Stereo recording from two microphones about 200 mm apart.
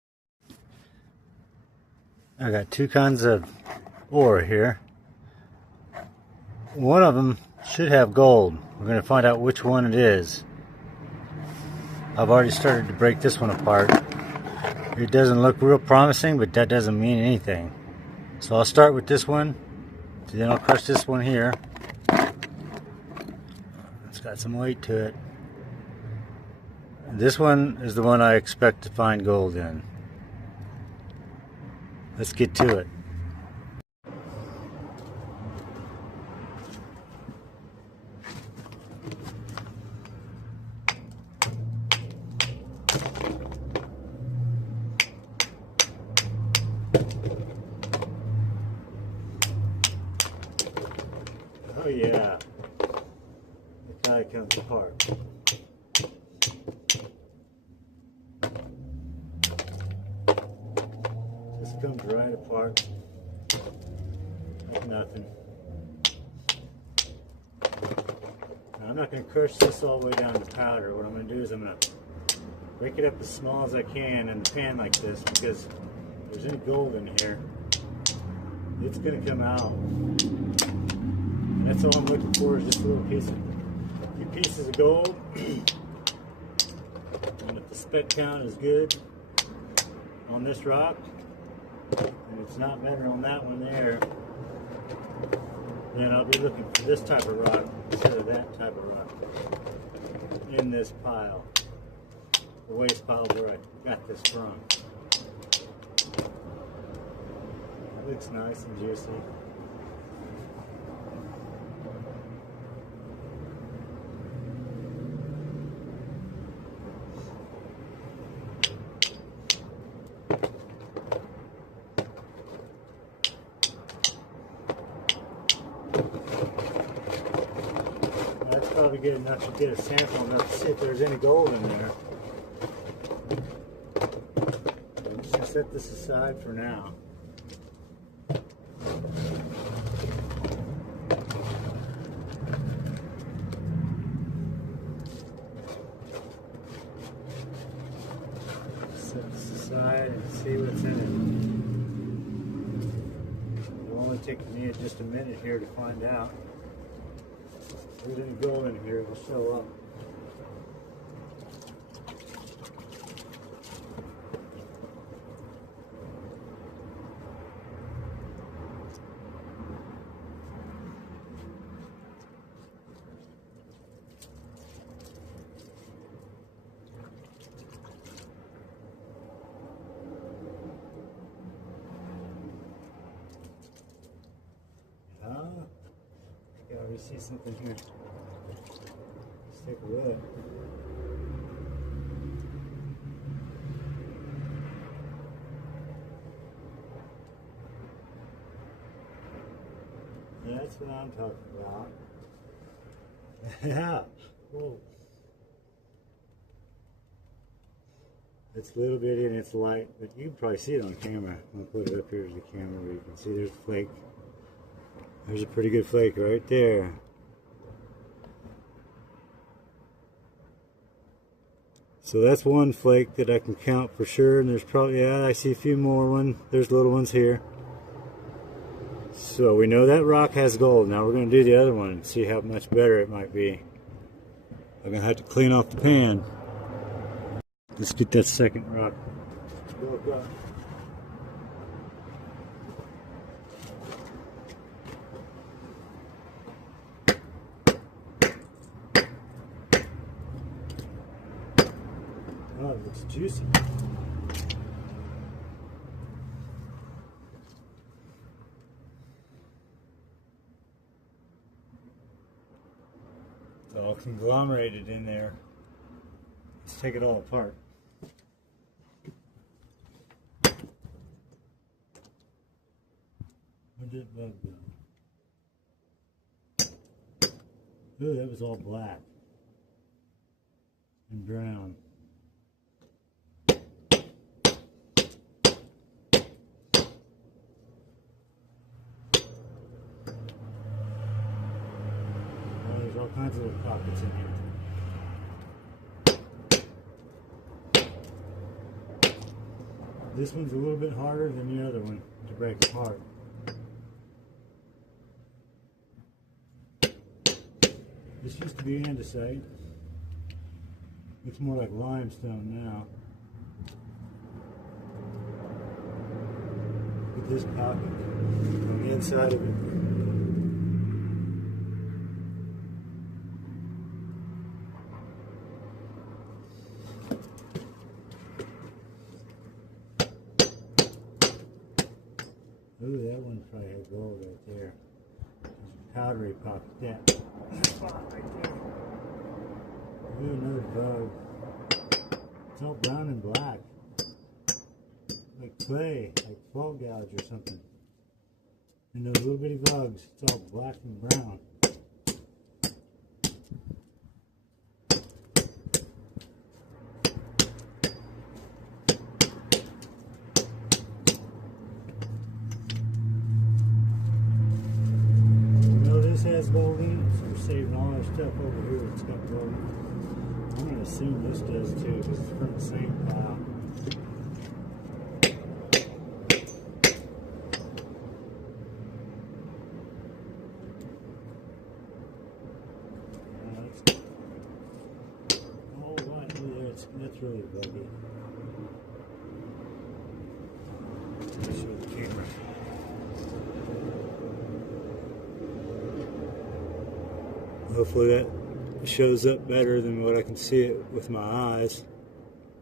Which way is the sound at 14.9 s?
5° left (ahead or behind).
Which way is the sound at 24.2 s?
5° left (ahead or behind).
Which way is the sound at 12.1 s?
Centre (ahead or behind).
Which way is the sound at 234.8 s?
35° left (ahead or behind).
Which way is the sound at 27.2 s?
Centre (ahead or behind).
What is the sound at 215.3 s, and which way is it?
Speech, 40° left (ahead or behind).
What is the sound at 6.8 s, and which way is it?
Speech, 5° left (ahead or behind).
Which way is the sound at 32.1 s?
Centre (ahead or behind).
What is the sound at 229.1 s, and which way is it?
Speech, 40° left (ahead or behind).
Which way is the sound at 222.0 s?
40° left (ahead or behind).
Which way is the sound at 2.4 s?
5° left (ahead or behind).